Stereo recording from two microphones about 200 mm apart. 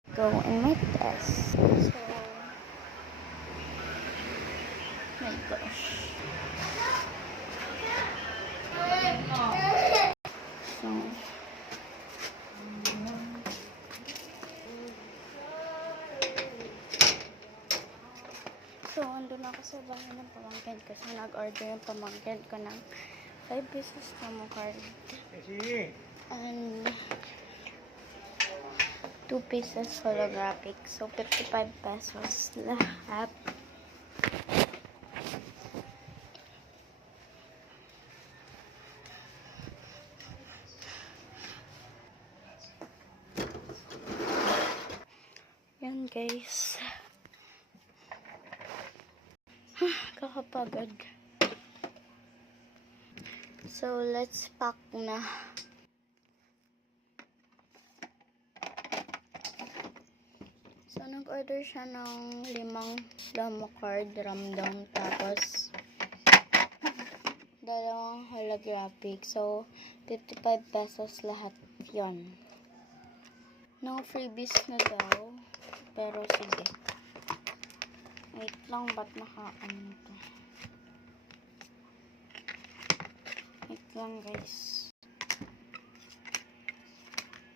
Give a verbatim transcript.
go and make this. So, my gosh. So, so andun ako sa bahay ng pamangkin ko. So, nag-order yung pamangkin ko ng five pieces promo card. And two pieces holographic. So, fifty-five pesos lahat. Yan guys. Kakapagod. So, let's pack na. So, nag-order siya ng limang promo card, ramdam, tapos dalawang holographic. So, fifty-five pesos lahat yon. No freebies na daw. Pero, sige. Wait lang, ba't naka-ano to? Wait lang, guys.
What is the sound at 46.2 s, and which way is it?
Speech, 5° left (ahead or behind).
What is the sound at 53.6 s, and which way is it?
Speech, 15° right (ahead or behind).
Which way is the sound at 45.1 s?
5° left (ahead or behind).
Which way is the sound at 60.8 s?
15° left (ahead or behind).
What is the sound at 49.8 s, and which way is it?
A woman's voice, 5° left (ahead or behind).